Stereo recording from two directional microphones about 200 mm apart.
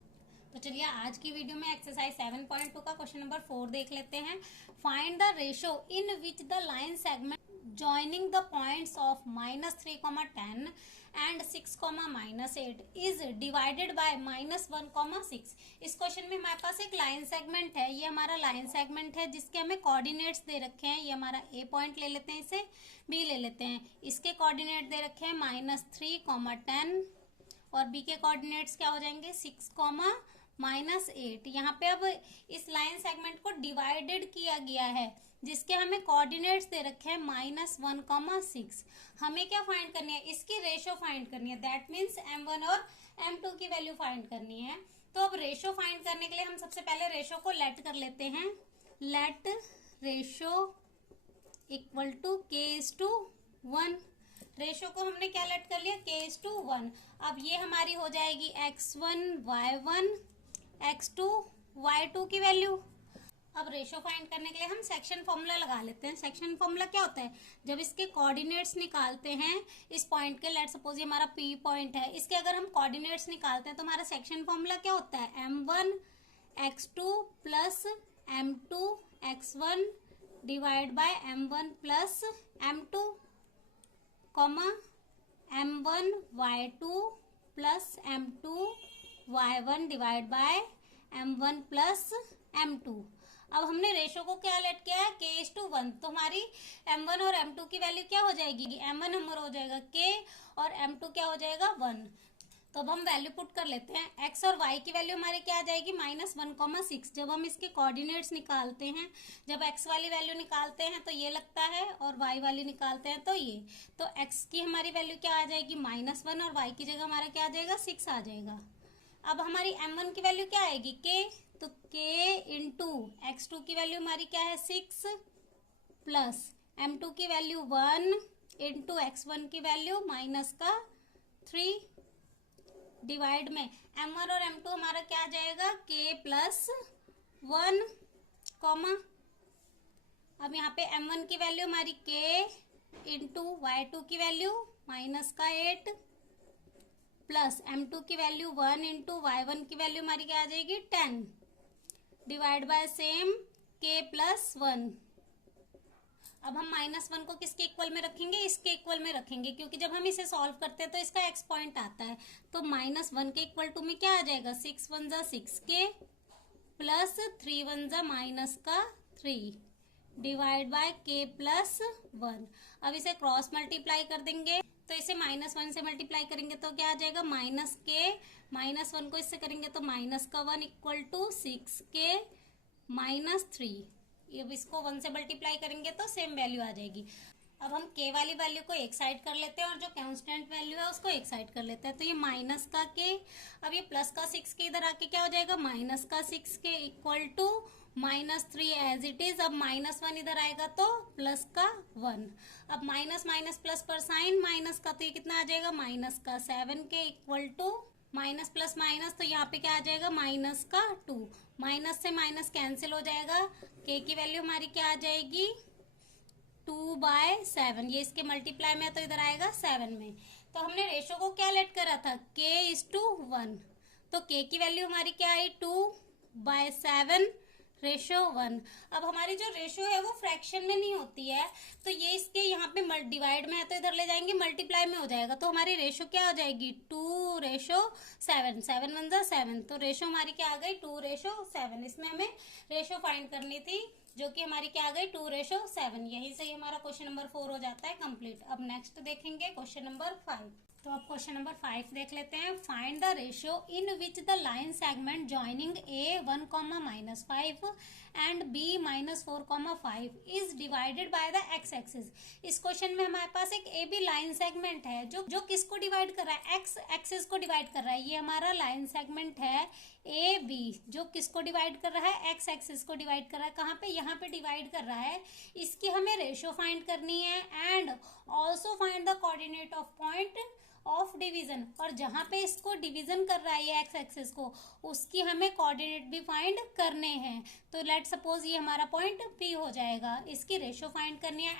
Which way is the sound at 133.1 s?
45° left (ahead or behind).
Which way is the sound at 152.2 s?
45° left (ahead or behind).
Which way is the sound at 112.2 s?
45° left (ahead or behind).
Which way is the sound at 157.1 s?
45° left (ahead or behind).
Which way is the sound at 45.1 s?
35° left (ahead or behind).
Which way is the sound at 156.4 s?
40° left (ahead or behind).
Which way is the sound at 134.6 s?
35° left (ahead or behind).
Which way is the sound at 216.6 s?
50° left (ahead or behind).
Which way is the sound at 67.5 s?
45° left (ahead or behind).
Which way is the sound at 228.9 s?
35° left (ahead or behind).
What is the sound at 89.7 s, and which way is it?
A woman's voice, 40° left (ahead or behind).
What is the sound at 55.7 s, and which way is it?
A woman's voice, 30° left (ahead or behind).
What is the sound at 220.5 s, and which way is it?
A woman's voice, 35° left (ahead or behind).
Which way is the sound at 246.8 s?
30° left (ahead or behind).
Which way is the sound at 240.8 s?
15° left (ahead or behind).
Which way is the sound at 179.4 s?
50° left (ahead or behind).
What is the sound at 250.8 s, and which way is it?
A woman's voice, 45° left (ahead or behind).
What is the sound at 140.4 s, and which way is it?
A woman's voice, 45° left (ahead or behind).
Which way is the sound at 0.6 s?
40° left (ahead or behind).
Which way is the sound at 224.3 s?
45° left (ahead or behind).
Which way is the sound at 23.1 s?
40° left (ahead or behind).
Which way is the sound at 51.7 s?
45° left (ahead or behind).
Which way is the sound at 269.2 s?
40° left (ahead or behind).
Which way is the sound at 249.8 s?
15° left (ahead or behind).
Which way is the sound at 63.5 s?
25° left (ahead or behind).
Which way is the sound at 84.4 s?
45° left (ahead or behind).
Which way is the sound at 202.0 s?
45° left (ahead or behind).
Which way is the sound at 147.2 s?
45° left (ahead or behind).